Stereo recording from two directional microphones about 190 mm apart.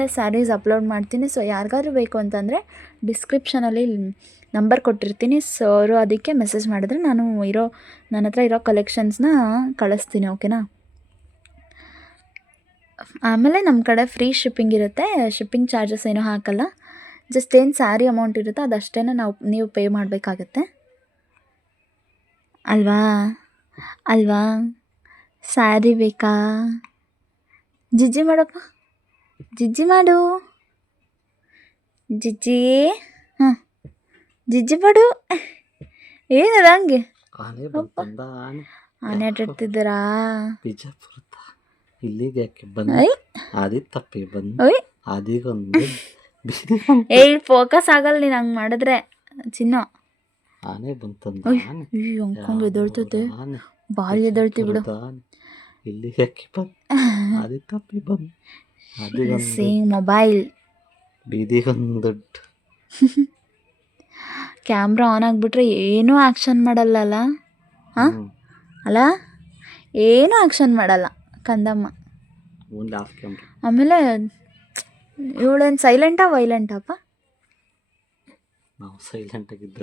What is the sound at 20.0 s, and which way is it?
A woman's voice, 15° right (ahead or behind).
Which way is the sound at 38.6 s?
10° right (ahead or behind).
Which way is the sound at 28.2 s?
5° right (ahead or behind).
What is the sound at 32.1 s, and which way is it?
Speech, 10° right (ahead or behind).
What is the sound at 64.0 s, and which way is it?
Speech, 20° right (ahead or behind).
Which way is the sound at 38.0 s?
15° left (ahead or behind).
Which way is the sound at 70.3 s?
25° right (ahead or behind).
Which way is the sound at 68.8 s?
5° right (ahead or behind).